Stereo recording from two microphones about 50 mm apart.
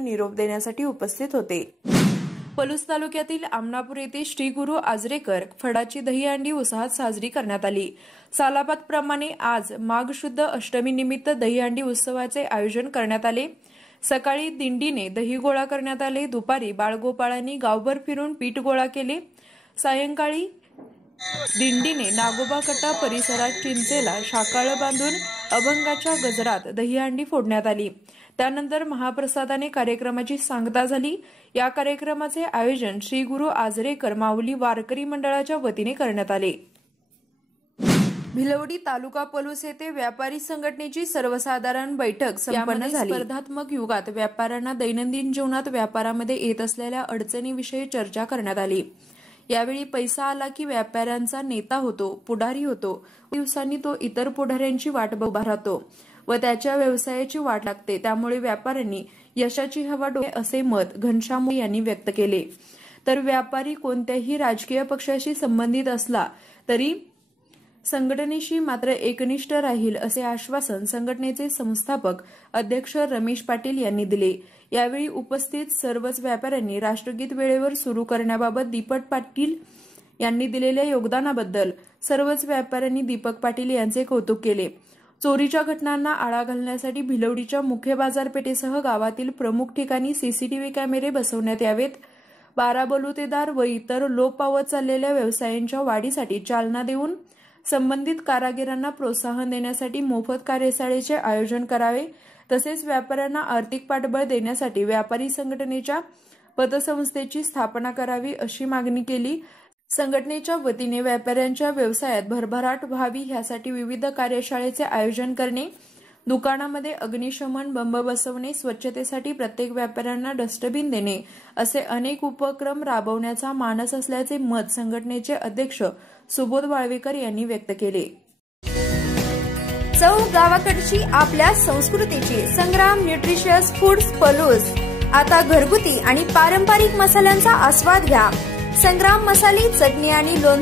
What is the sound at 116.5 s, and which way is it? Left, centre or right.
A woman's voice, left.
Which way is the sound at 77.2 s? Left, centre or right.
Left.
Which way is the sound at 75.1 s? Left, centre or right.
Left.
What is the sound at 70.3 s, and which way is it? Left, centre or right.
Speech, left.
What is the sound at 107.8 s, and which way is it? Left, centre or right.
A woman's voice, left.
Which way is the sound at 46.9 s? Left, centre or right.
Centre.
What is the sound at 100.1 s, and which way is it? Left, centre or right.
A woman's voice, centre.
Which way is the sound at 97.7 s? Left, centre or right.
Left.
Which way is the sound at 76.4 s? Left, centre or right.
Centre.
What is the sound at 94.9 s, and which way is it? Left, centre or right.
A woman's voice, left.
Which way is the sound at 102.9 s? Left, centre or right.
Left.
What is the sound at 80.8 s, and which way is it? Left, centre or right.
A woman's voice, centre.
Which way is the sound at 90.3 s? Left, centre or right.
Left.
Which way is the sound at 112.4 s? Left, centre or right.
Centre.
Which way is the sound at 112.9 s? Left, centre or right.
Left.